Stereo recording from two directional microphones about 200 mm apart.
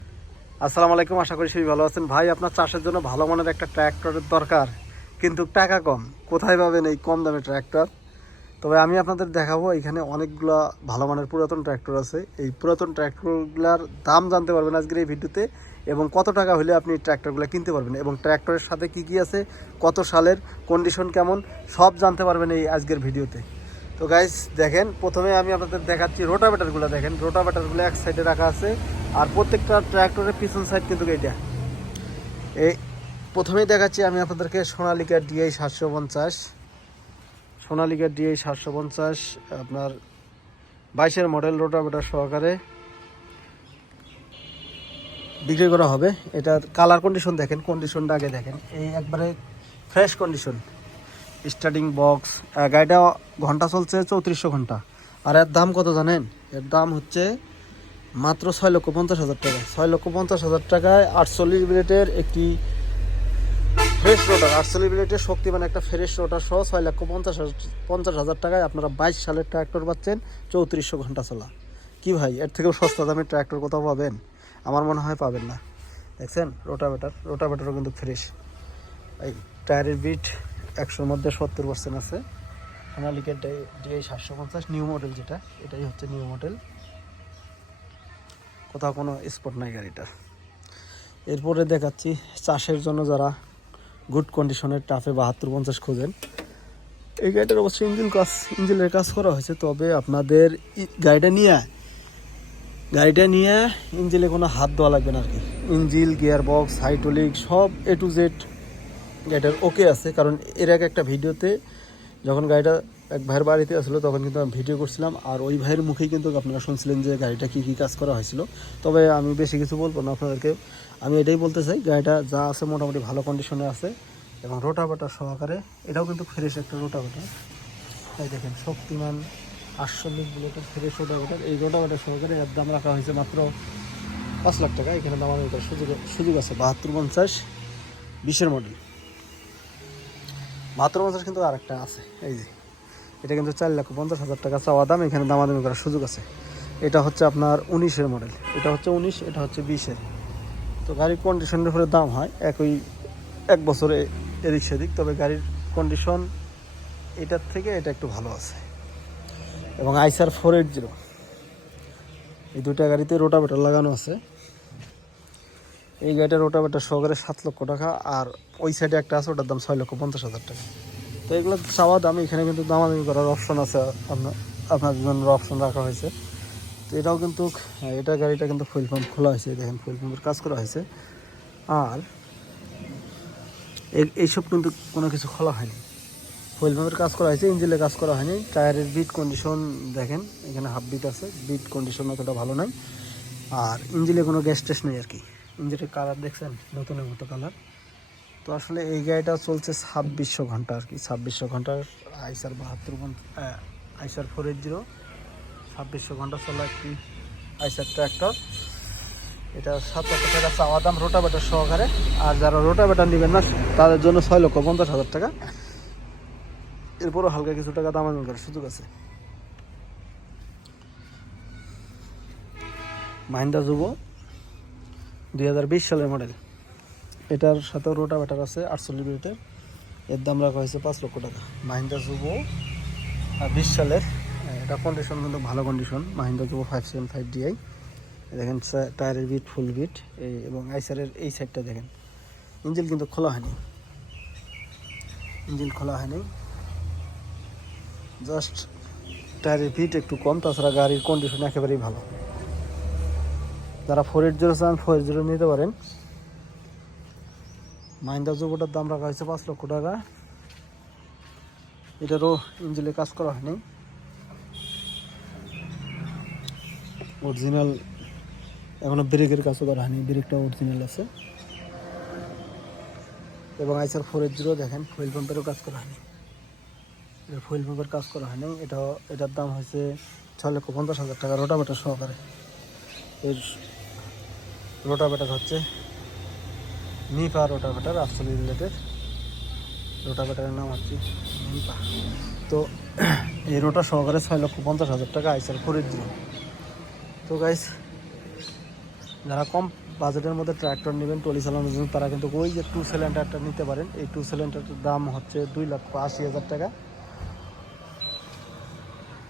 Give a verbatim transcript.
আসসালামু আলাইকুম, আশা করি সবাই ভালো আছেন। ভাই, আপনার চাষের জন্য ভালো মানের একটা ট্র্যাক্টরের দরকার, কিন্তু টাকা কম, কোথায় পাবেন এই কম দামে ট্র্যাক্টর? তবে আমি আপনাদের দেখাবো, এখানে অনেকগুলো ভালো মানের পুরাতন ট্র্যাক্টর আছে। এই পুরাতন ট্র্যাক্টরগুলোর দাম জানতে পারবেন আজকের এই ভিডিওতে, এবং কত টাকা হলে আপনি ট্র্যাক্টরগুলো কিনতে পারবেন, এবং ট্র্যাক্টরের সাথে কি কি আছে, কত সালের, কন্ডিশন কেমন, সব জানতে পারবেন এই আজকের ভিডিওতে। তো গাইস দেখেন, প্রথমে আমি আপনাদের দেখাচ্ছি রোটাভেটারগুলো। দেখেন রোটাভেটারগুলো এক সাইডে রাখা আছে, আর প্রত্যেকটা ট্র্যাক্টরের পিছন সাইড কিন্তু এইটা। এই প্রথমেই দেখাচ্ছি আমি আপনাদেরকে সোনালিকা ডিআই সাতশো পঞ্চাশ সোনালিকা ডিআই সাতশো পঞ্চাশ আপনার বাইশের মডেল রোটাভেটার সহকারে বিক্রি করা হবে। এটার কালার কন্ডিশন দেখেন, কন্ডিশনটা আগে দেখেন, এই একবারে ফ্রেশ কন্ডিশন। স্টার্টিং বক্স, গাড়িটা ঘন্টা চলছে চৌত্রিশশো ঘন্টা। আর এর দাম কত জানেন? এর দাম হচ্ছে মাত্র ছয় লক্ষ পঞ্চাশ হাজার টাকা। ছয় লক্ষ পঞ্চাশ হাজার টাকায় আটচল্লিশ ব্লেডের একটি ফ্রেশ রোটার, আটচল্লিশ ব্লেডের শক্তিমান একটা ফ্রেশ রোটার সহ ছয় লক্ষ পঞ্চাশ হাজার পঞ্চাশ হাজার টাকায় আপনারা বাইশ সালের ট্র্যাক্টর পাচ্ছেন, চৌত্রিশশো ঘন্টা চলা। কি ভাই, এর থেকেও সস্তা দামে ট্র্যাক্টর কোথাও পাবেন? আমার মনে হয় পাবেন না। দেখছেন রোটাভেটার, রোটাভেটারও কিন্তু ফ্রেশ। এই টায়ারের বিট একশোর মধ্যে সত্তর পার্সেন্ট আছে। সোনালিকা ডিআই সাতশো পঞ্চাশ নিউ মডেল, যেটা এটাই হচ্ছে নিউ মডেল, কোথাও কোনো স্পট নাই গাড়িটার। এরপরে দেখাচ্ছি চাষের জন্য যারা গুড কন্ডিশনের টাফে বাহাত্তর পঞ্চাশ খোঁজেন। এই গাড়িটার অবশ্যই ইঞ্জিন কাজ ইঞ্জিনের কাজ করা হয়েছে, তবে আপনাদের গাড়িটা নিয়ে গাড়িটা নিয়ে ইঞ্জিনে কোনো হাত দেওয়া লাগবে না আর কি। ইঞ্জিল, গিয়ার বক্স, হাইড্রোলিক সব এ টু জেড গাড়িটার ওকে আছে। কারণ এর আগে একটা ভিডিওতে যখন গাড়িটা এক ভাইয়ের বাড়িতে আসলো, তখন কিন্তু আমি ভিডিও করছিলাম, আর ওই ভাইয়ের মুখেই কিন্তু আপনারা শুনছিলেন যে গাড়িটা কী কী কাজ করা হয়েছিল। তবে আমি বেশি কিছু বলবো না আপনাদেরকে, আমি এটাই বলতে চাই, গাড়িটা যা আছে মোটামুটি ভালো কন্ডিশনে আছে, এবং রোটাভেটার সহকারে। এটাও কিন্তু ফ্রেশ একটা রোটাভেটার। এই দেখেন শক্তিমান আটচল্লিশ ব্লেডের ফ্রেশ রোটাভেটার। এই রোটাভেটার সহকারে এর দাম রাখা হয়েছে মাত্র পাঁচ লাখ টাকা। এখানে দাম আমাদের সুযোগ সুযোগ আছে। বাহাত্তর পঞ্চাশ বিশের মডেল বাহাত্তর পঞ্চাশ কিন্তু আর একটা আছে, এই যে এটা কিন্তু চার লাখ পঞ্চাশ হাজার টাকা চাওয়া দাম। এখানে দামাদামি করার সুযোগ আছে। এটা হচ্ছে আপনার উনিশের মডেল, এটা হচ্ছে উনিশ, এটা হচ্ছে বিশের। তো গাড়ির কন্ডিশনের উপরে দাম হয় একই এক বছরে এদিক সেদিক, তবে গাড়ির কন্ডিশন এটার থেকে এটা একটু ভালো আছে। এবং আইসার ফোর এইট জিরো এই দুটা গাড়িতে রোটাভেটার লাগানো আছে। এই গাড়িটার রোটাভেটর সহকারে সাত লক্ষ টাকা, আর ওই সাইডে একটা আছে ওটার দাম ছয় লক্ষ পঞ্চাশ হাজার টাকা। তো এগুলো চাওয়া দাম, এখানে কিন্তু দামাদামি করার অপশন আছে, আপনার আপনার জন্য অপশন রাখা হয়েছে। তো এটাও কিন্তু এটা গাড়িটা কিন্তু ফুয়েল পাম্প খোলা হয়েছে, দেখেন ফুয়েল পাম্পের কাজ করা হয়েছে। আর এইসব কিন্তু কোনো কিছু খোলা হয়নি, ফুয়েল পাম্পের কাজ করা হয়েছে, ইঞ্জিনের কাজ করা হয়নি। টায়ারের বিট কন্ডিশন দেখেন, এখানে হাফ বিট আছে, বিট কন্ডিশন অতটা ভালো নয়। আর ইঞ্জিনে কোনো গ্যাস টেস্ট নেই আর কি। ইঞ্জিনের কালার দেখছেন, নতুনের মতো কালার। তো আসলে এই গাড়িটা চলছে ছাব্বিশশো ঘন্টা আর কি, ছাব্বিশশো ঘন্টার আইসার বাহাত্তর ঘন্টা আইসার ফোর এইট জিরো ছাব্বিশশো ঘন্টা চলা একটি আইসার ট্র্যাক্টর। এটা সাত লক্ষ টাকা চাওয়া দাম রোটাভেটর সহকারে। আর যারা রোটাভেটর নেবেন না তাদের জন্য ছয় লক্ষ পঞ্চাশ হাজার টাকা। এরপরও হালকা কিছু টাকা দামাদামি করার সুযোগ আছে। মাহিন্দ্রা যুব দুই হাজার বিশ সালের মডেল, এটার সাথেও রোটাভেটর আছে আটচল্লিশ মিনিটের। এর দাম রাখা হয়েছে পাঁচ লক্ষ টাকা। মাহিন্দ্রা যুব বিশ সালের, এটা কন্ডিশন কিন্তু ভালো কন্ডিশন। মাহিন্দ্রা যুব ফাইভ সেভেন ফাইভ ডিআই, দেখেন টায়ারের বিট ফুল বিট, এই এবং আইসারের এই সাইডটা দেখেন। ইঞ্জিন কিন্তু খোলা হয়নি, ইঞ্জিন খোলা হয়নি, জাস্ট টায়ারের বিট একটু কম, তাছাড়া গাড়ির কন্ডিশন একেবারেই ভালো। যারা ফোর এইট জিরো চান ফোর এইট জিরো নিতে পারেন। মাহিন্দ্রা যুবটার দাম রাখা হয়েছে পাঁচ লক্ষ টাকা। এটারও ইঞ্জিনে কাজ করা হয়নি, অরিজিনাল এখনো ব্রেকের কাজও করা হয়নি, ব্রেকটা অরিজিনাল আছে। এবং আইসার ফোর এইট জিরো দেখেন, ফুয়েল পাম্পেরও কাজ করা হয়নি, এটা ফুয়েল পাম্পের কাজ করা হয়নি। এটা এটার দাম হয়েছে ছয় লক্ষ পঞ্চাশ হাজার টাকা রোটাভেটর সহকারে। এর রোটাভেটর হচ্ছে নিপা রোটাভেটর, আটচল্লিশ রিলেটেড রোটাভেটরের নাম হচ্ছে নিপা। তো এই রোটা সহকারে ছয় লক্ষ পঞ্চাশ হাজার টাকা আইসার ফোর এইট জিরো। তো গাইস, যারা কম বাজেটের মধ্যে ট্র্যাক্টর নেবেন টলি চালানোর জন্য, তারা কিন্তু ওই যে টু সিলিন্ডারটা নিতে পারেন। এই টু সিলিন্ডারটার দাম হচ্ছে দুই লক্ষ আশি হাজার টাকা।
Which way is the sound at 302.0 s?
10° left (ahead or behind).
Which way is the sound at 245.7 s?
15° left (ahead or behind).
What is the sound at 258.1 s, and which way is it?
Speech, 25° left (ahead or behind).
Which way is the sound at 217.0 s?
15° left (ahead or behind).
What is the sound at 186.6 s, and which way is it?
Speech, 25° left (ahead or behind).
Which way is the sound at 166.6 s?
15° left (ahead or behind).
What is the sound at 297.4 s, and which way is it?
Speech, 15° left (ahead or behind).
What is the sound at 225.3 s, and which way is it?
Speech, 10° left (ahead or behind).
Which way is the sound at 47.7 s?
15° left (ahead or behind).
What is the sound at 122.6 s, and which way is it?
Speech, 10° left (ahead or behind).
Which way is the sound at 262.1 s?
Centre (ahead or behind).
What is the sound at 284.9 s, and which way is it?
Speech, 15° left (ahead or behind).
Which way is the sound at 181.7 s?
5° left (ahead or behind).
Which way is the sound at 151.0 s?
20° left (ahead or behind).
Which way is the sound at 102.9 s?
30° left (ahead or behind).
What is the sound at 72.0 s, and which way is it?
Speech, 30° left (ahead or behind).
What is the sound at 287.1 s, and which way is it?
Speech, 10° left (ahead or behind).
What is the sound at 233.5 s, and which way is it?
Speech, 10° left (ahead or behind).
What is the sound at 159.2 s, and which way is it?
Speech, 30° left (ahead or behind).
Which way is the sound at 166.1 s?
25° left (ahead or behind).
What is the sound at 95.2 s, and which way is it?
Speech, 30° left (ahead or behind).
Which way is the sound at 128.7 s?
5° left (ahead or behind).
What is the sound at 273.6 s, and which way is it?
Speech, 15° left (ahead or behind).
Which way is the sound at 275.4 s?
5° left (ahead or behind).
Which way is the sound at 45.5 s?
25° left (ahead or behind).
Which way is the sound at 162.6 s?
15° left (ahead or behind).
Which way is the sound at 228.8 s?
30° left (ahead or behind).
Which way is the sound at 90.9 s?
30° left (ahead or behind).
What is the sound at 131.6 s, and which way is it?
Speech, 55° left (ahead or behind).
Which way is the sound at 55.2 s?
30° left (ahead or behind).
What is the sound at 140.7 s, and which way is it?
Speech, 20° left (ahead or behind).